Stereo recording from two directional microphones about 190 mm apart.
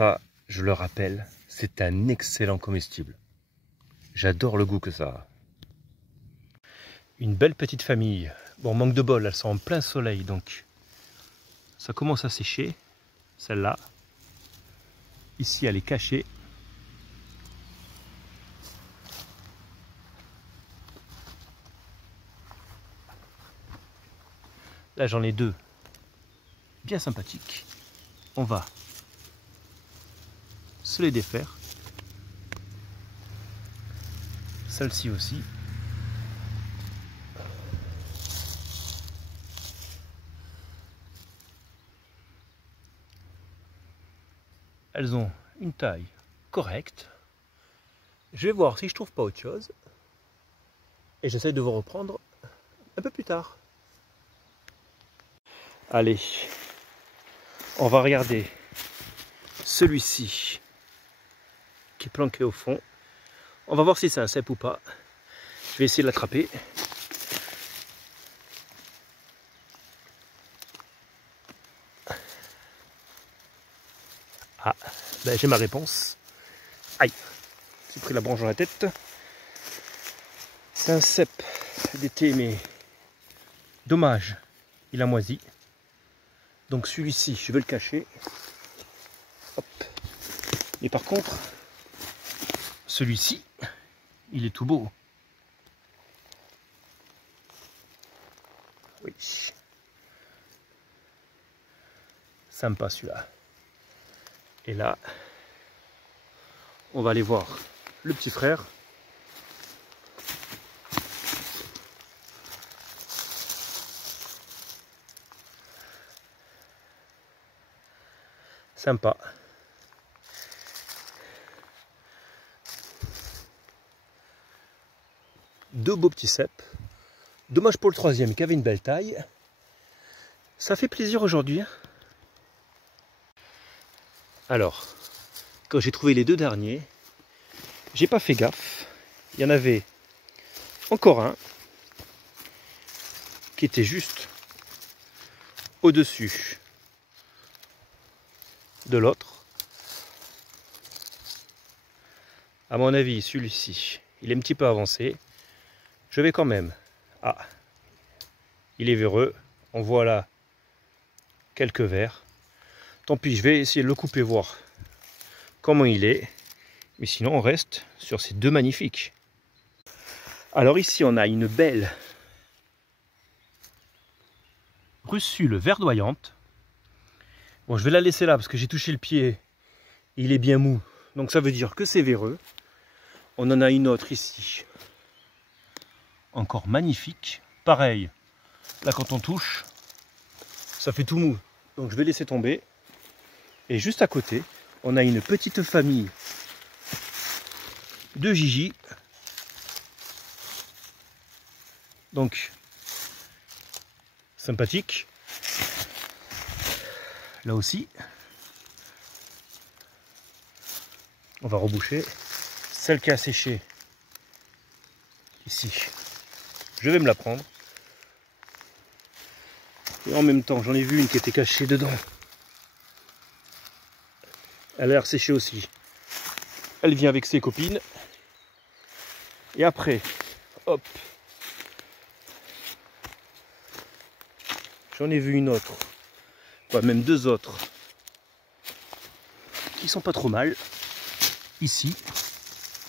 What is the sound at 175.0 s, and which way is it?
Speech, 5° right (ahead or behind).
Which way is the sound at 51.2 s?
20° right (ahead or behind).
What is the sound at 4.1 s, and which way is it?
Speech, 20° right (ahead or behind).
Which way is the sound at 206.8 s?
15° right (ahead or behind).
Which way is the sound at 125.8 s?
15° right (ahead or behind).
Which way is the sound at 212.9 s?
10° right (ahead or behind).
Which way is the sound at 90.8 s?
30° right (ahead or behind).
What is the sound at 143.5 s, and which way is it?
Speech, 10° right (ahead or behind).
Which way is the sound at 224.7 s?
20° right (ahead or behind).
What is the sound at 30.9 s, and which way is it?
Speech, centre (ahead or behind).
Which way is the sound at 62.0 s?
5° right (ahead or behind).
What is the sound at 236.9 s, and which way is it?
Speech, centre (ahead or behind).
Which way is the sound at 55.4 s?
10° right (ahead or behind).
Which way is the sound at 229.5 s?
10° right (ahead or behind).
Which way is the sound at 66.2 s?
Centre (ahead or behind).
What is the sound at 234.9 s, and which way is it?
Speech, 10° right (ahead or behind).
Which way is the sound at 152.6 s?
5° right (ahead or behind).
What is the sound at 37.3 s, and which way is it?
Horse, 30° right (ahead or behind).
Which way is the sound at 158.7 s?
5° right (ahead or behind).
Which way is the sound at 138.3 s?
5° right (ahead or behind).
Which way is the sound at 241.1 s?
25° right (ahead or behind).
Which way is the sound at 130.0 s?
20° right (ahead or behind).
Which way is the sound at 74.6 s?
10° right (ahead or behind).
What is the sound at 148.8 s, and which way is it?
Speech, 10° left (ahead or behind).